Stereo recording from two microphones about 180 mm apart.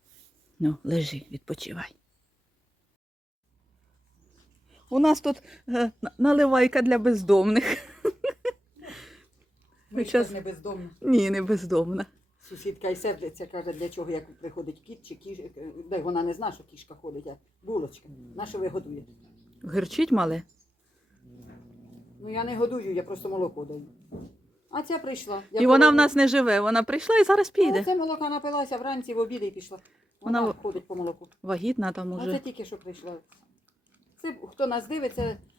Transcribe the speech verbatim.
Ну, лежи, відпочивай. У нас тут е, наливайка для бездомних. Ми зараз не бездомна. Ні, не бездомна. Сусідка і сердиться, каже, для чого, як приходить кіт чи кішка. Дай, вона не знає, що кішка ходить, а булочка. На що ви годуєте? Гирчить мале? Ну я не годую, я просто молоко даю. А ця прийшла. Я і вона в нас не живе, вона прийшла і зараз піде. Ну, це молока напилася вранці, в обід і пішла. Вона, вона ходить по молоку. Вагітна там уже. А це тільки що прийшла. Це, хто нас дивиться,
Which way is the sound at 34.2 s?
25° left (ahead or behind).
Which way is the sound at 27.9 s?
25° left (ahead or behind).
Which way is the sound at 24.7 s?
30° left (ahead or behind).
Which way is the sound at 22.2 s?
30° left (ahead or behind).